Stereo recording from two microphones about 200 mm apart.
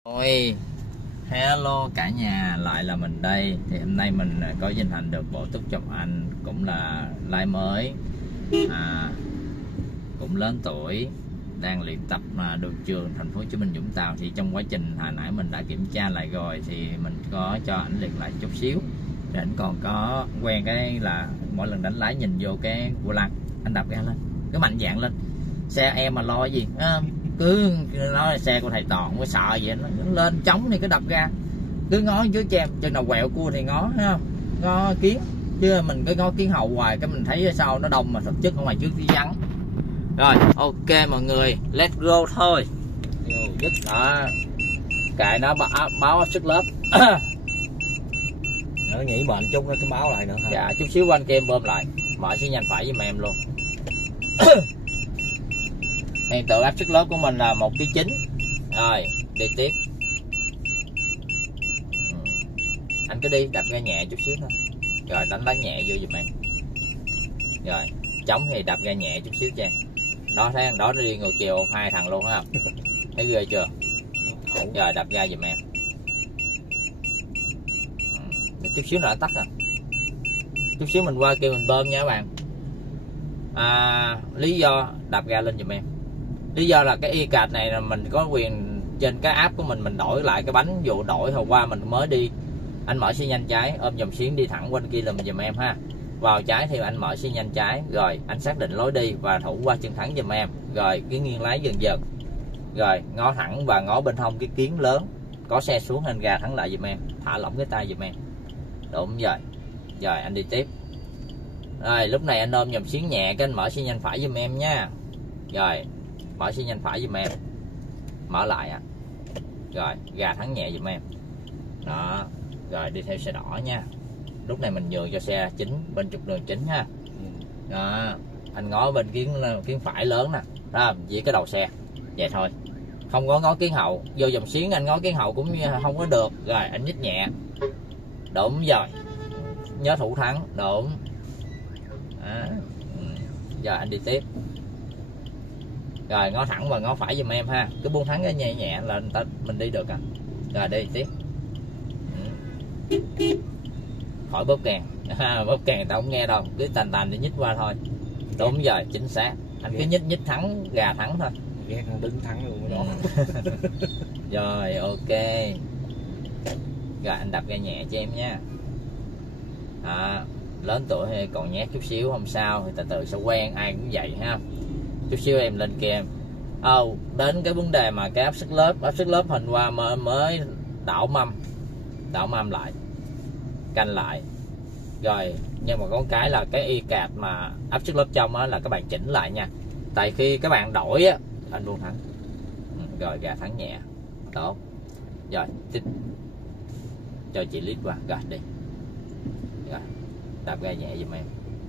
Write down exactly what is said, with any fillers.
Ôi, hello cả nhà, lại là mình đây. Thì hôm nay mình có vinh hạnh được bổ túc chồng anh, cũng là like mới, à, cũng lớn tuổi, đang luyện tập đường trường thành phố Hồ Chí Minh Vũng Tàu. Thì trong quá trình hồi nãy mình đã kiểm tra lại rồi, thì mình có cho ảnh luyện lại chút xíu để anh còn có quen cái là mỗi lần đánh lái nhìn vô cái vô lăng, anh đạp ga lên, cứ mạnh dạn lên. Xe em mà lo gì à, cứ nói xe của thầy Toàn có sợ vậy, nó lên trống thì cứ đập ga, cứ ngó dưới cho em chừng nào quẹo cua thì ngó, thấy không, ngó kiến, chứ mình cứ ngó kiến hậu hoài cái mình thấy sau nó đông mà thực chất ở ngoài trước thì vắng. Rồi ok mọi người, let's go thôi. Dứt đó, cài nó báo, báo sức lớp. Nó nghĩ bệnh chút nó cứ báo lại nữa hả? Dạ chút xíu quanh kem bơm lại, mở xíu nhanh phải với mẹ em luôn. Hiện tượng áp suất lớp của mình là một ký chín. Rồi đi tiếp. Ừ. Anh cứ đi đạp ga nhẹ chút xíu thôi. Rồi đánh lái nhẹ vô giùm em. Rồi chống thì đạp ga nhẹ chút xíu cho em. Đó thấy thằng đó nó đi ngồi kèo hai thằng luôn ha. Thấy ghê chưa? Rồi đạp ga giùm em. Ừ. Chút xíu nữa đã tắt rồi. Chút xíu mình qua kêu mình bơm nha các bạn. À, lý do đạp ga lên giùm em. Lý do là cái e-card này là mình có quyền trên cái app của mình mình đổi lại cái bánh, dù đổi hôm qua mình mới đi anh mở xi nhanh trái, ôm dòng xuyến đi thẳng quanh kia lùm giùm em ha. Vào trái thì anh mở xi nhanh trái, rồi anh xác định lối đi và thủ qua chân thẳng giùm em, rồi cái nghiêng lái dần dần, rồi ngó thẳng và ngó bên hông cái kiến lớn, có xe xuống anh gà thẳng lại giùm em, thả lỏng cái tay giùm em. Đúng rồi. Rồi anh đi tiếp. Rồi lúc này anh ôm dòng xuyến nhẹ cái anh mở xi nhanh phải giùm em nha. Rồi mở xi nhanh phải giùm em, mở lại à. Rồi gà thắng nhẹ giùm em. Đó. Rồi đi theo xe đỏ nha. Lúc này mình nhường cho xe chính bên trục đường chính ha. Đó. Anh ngó bên kiến kiến phải lớn nè, đó, chỉ cái đầu xe vậy thôi, không có ngó kiến hậu. Vô dòng xuyến anh ngó kiến hậu cũng không có được. Rồi anh nhích nhẹ. Đúng rồi, nhớ thủ thắng. Đúng. Đó. Giờ anh đi tiếp. Rồi ngó thẳng và ngó phải giùm em ha, cứ buông thắng cái nhẹ nhẹ là mình đi được à. Rồi đi tiếp. Ừ. Khỏi bóp kèn. Bóp kèn tao không nghe đâu, cứ tàn tàn để nhích qua thôi. Đúng rồi, chính xác. Anh cứ nhích nhích thắng, gà thắng thôi. Ghét đứng thắng luôn đó. Rồi ok. Rồi anh đạp ga nhẹ cho em nha. À, lớn tuổi hay còn nhát chút xíu không sao, thì từ từ sẽ quen, ai cũng vậy ha. Chút xíu em lên kia em. Oh, đến cái vấn đề mà cái áp suất lớp, áp suất lớp hình qua mới, mới đảo mâm, đảo mâm lại, canh lại. Rồi nhưng mà có cái là cái e-card mà áp suất lớp trong á là các bạn chỉnh lại nha. Tại khi các bạn đổi á, anh luôn thắng. Ừ, rồi gà thắng nhẹ. Tốt. Rồi tiếp. Cho chị lít qua, rồi đi. Rồi đạp ga nhẹ giùm em.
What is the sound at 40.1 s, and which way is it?
Speech, 55° left (ahead or behind).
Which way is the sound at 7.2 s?
20° left (ahead or behind).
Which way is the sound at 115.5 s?
25° right (ahead or behind).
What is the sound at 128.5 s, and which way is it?
Speech, 25° right (ahead or behind).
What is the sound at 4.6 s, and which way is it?
Speech, 20° left (ahead or behind).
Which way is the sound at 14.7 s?
20° left (ahead or behind).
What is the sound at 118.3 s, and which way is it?
Speech, 25° right (ahead or behind).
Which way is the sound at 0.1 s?
50° left (ahead or behind).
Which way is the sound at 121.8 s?
30° right (ahead or behind).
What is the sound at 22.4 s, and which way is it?
Speech, 15° left (ahead or behind).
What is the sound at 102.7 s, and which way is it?
Speech, 20° right (ahead or behind).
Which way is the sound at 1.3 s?
35° left (ahead or behind).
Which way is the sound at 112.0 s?
25° right (ahead or behind).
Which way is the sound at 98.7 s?
25° right (ahead or behind).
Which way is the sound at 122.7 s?
30° right (ahead or behind).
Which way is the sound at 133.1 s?
25° right (ahead or behind).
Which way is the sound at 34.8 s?
15° left (ahead or behind).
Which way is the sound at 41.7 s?
30° left (ahead or behind).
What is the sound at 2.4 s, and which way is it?
Speech, 15° left (ahead or behind).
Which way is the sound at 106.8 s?
25° right (ahead or behind).